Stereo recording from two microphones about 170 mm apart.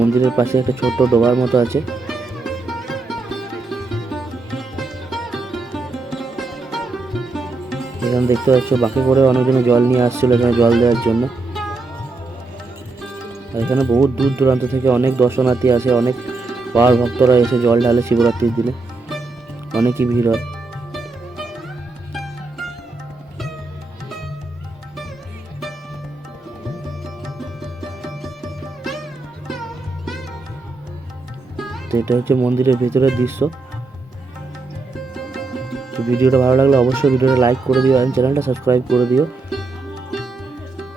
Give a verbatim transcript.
মন্দিরের পাশে একটা ছোট্ট ডোবার মতো আছে। এখানে দেখতে পাচ্ছ বাকি করে অনেকজনে জল নিয়ে আসছিল এখানে জল দেওয়ার জন্য। আর এখানে বহু দূর দূরান্ত থেকে অনেক দর্শনার্থী আসে, অনেক পাহাড় ভক্তরা এসে জল ঢালে শিবরাত্রির দিনে, অনেকই ভিড় হয়। তো এটা হচ্ছে মন্দিরের ভেতরের দৃশ্য। তো ভিডিওটা ভালো লাগলে অবশ্যই ভিডিওটা লাইক করে দিও এবং চ্যানেলটা সাবস্ক্রাইব করে দিও।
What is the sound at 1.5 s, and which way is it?
Speech, 15° right (ahead or behind).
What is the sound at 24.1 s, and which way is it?
Music, centre (ahead or behind).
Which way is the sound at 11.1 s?
Centre (ahead or behind).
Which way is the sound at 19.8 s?
15° right (ahead or behind).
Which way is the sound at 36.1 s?
15° right (ahead or behind).